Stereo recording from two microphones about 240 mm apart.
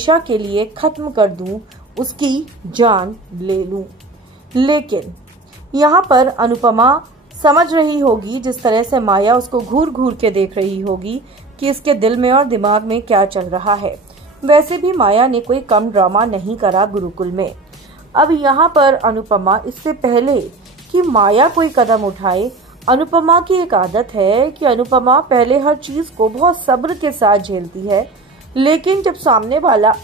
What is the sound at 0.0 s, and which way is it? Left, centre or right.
A woman's voice, centre.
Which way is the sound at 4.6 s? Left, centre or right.
Centre.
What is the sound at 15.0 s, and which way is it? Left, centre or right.
A woman's voice, right.